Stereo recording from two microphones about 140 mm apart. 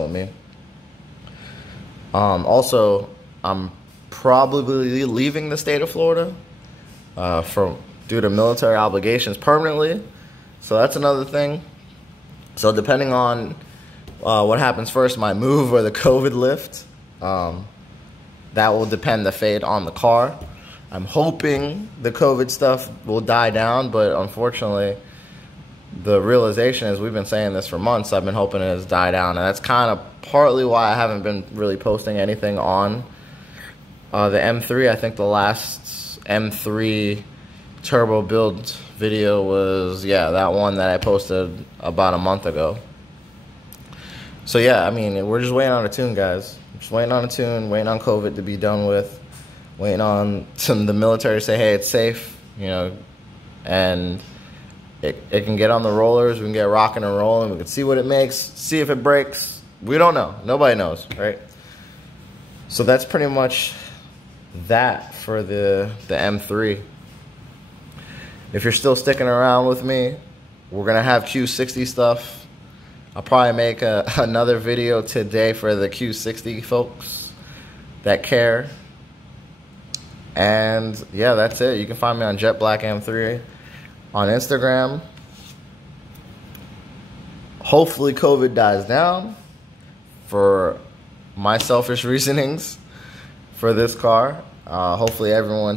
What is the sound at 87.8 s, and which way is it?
Speech, 25° left (ahead or behind).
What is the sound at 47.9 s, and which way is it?
Speech, 20° left (ahead or behind).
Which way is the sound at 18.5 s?
20° left (ahead or behind).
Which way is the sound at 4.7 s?
5° right (ahead or behind).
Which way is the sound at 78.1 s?
10° right (ahead or behind).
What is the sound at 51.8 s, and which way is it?
Speech, 10° right (ahead or behind).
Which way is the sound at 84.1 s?
20° right (ahead or behind).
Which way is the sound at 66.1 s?
10° right (ahead or behind).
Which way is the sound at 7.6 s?
20° right (ahead or behind).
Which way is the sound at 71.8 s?
Centre (ahead or behind).